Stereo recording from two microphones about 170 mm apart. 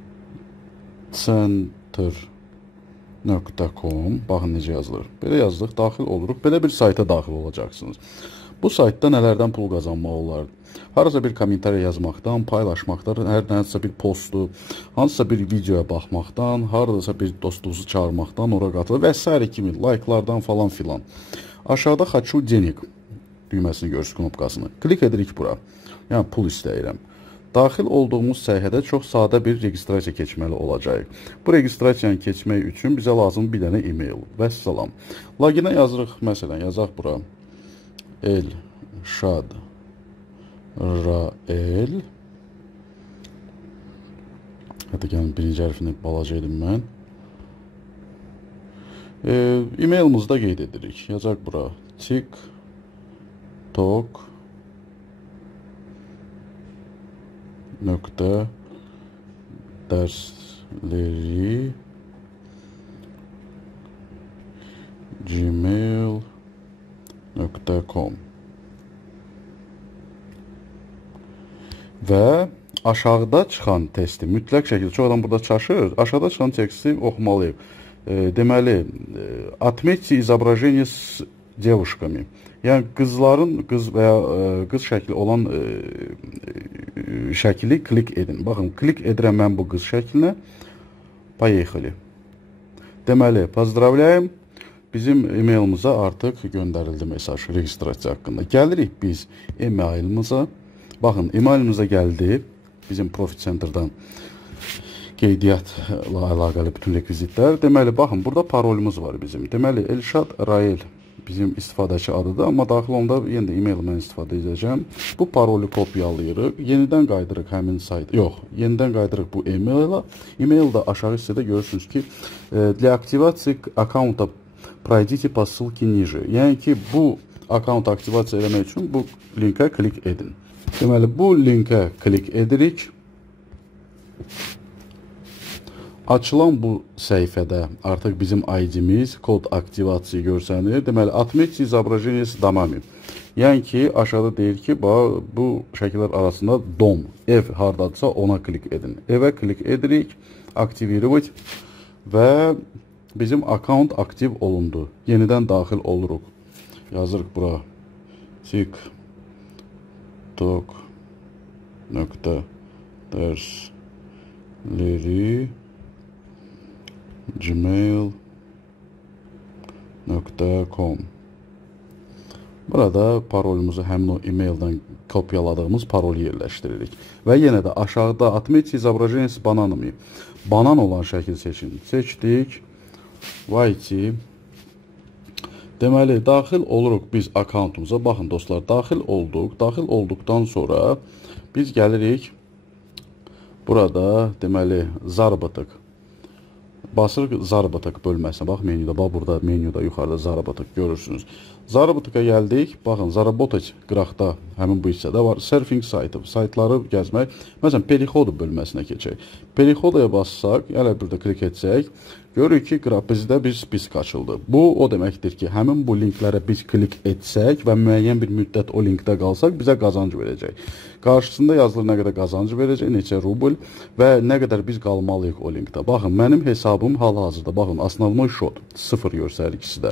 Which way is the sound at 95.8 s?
15° left (ahead or behind).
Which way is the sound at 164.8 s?
35° left (ahead or behind).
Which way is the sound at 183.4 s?
30° left (ahead or behind).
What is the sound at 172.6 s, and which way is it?
A man's voice, 30° left (ahead or behind).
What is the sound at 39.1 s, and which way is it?
Speech, 30° left (ahead or behind).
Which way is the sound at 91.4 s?
15° left (ahead or behind).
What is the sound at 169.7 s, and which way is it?
Speech, 30° left (ahead or behind).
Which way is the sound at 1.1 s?
25° left (ahead or behind).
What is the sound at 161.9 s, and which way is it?
A man's voice, 35° left (ahead or behind).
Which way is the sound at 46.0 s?
30° left (ahead or behind).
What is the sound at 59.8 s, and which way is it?
A man's voice, 25° left (ahead or behind).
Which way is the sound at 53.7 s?
30° left (ahead or behind).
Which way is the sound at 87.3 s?
10° left (ahead or behind).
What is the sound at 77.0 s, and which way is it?
Speech, 5° left (ahead or behind).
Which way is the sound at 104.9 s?
30° left (ahead or behind).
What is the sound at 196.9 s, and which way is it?
Speech, 35° left (ahead or behind).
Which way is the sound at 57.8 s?
30° left (ahead or behind).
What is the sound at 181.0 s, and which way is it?
Speech, 20° left (ahead or behind).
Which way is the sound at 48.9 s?
25° left (ahead or behind).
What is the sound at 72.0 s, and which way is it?
Speech, 30° left (ahead or behind).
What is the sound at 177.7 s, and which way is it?
Speech, 20° left (ahead or behind).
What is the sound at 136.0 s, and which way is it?
Speech, 25° left (ahead or behind).